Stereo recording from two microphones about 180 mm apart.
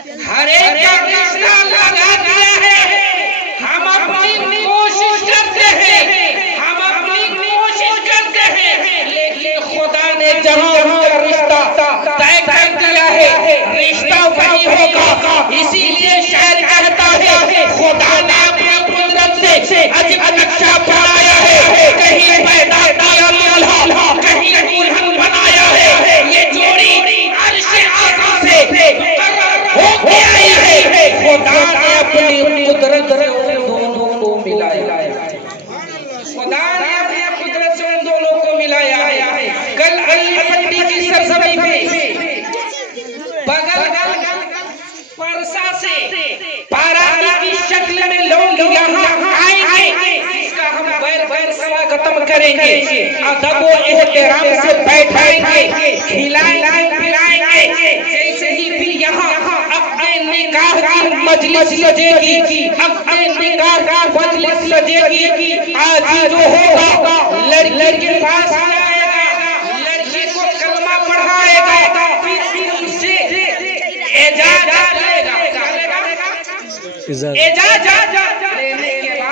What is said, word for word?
हर एक का रिश्ता लगा दिया है। हम अपनी कोशिश करते हैं, हम अपनी कोशिश करते हैं, लेकिन खुदा ने जहां उनका रिश्ता तय कर दिया है रिश्ता वही होगा। इसीलिए शायर कहता है खुदा ने अपनी कुदरत से अजीब नक्शा बनाया है, कहीं पैदा किया दुल्हा, कहीं दुल्हन बनाया है। ये जोड़ी अर्श आज़म से हो गया है, खुदा ने अपनी कुदरत से उन दोनों को मिलाया है। खुदा ने अपनी कुदरत से उन दोनों को मिलाया है। कल अली पट्टी की सरसरी पे बगल परसा से पारानी की शक्ल में लोग यहाँ आएंगे, इसका हम बैर बैर स्वागतम करेंगे, अदब और एहतराम से बैठाएंगे, खिलाएंगे पिलाएंगे। जैसे ही फिर यहाँ अपने निकाह की मजलिस सजेगी, अपने निकाह का मजलिस सजेगी, आज जो होगा लड़की के पास आएगा, लड़की को कलमा पढ़ाएगा, फिर उससे इजाजत लेगा, इजाजत लेने के बाद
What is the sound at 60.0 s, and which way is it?
A man's voice, 50° left (ahead or behind).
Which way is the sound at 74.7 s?
45° left (ahead or behind).